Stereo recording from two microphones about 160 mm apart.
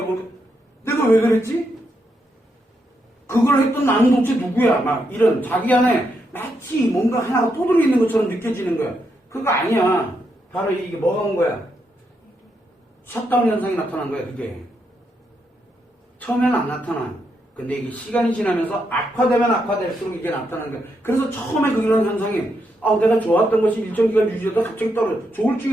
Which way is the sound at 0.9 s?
15° left (ahead or behind).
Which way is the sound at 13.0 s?
10° left (ahead or behind).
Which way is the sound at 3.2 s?
15° left (ahead or behind).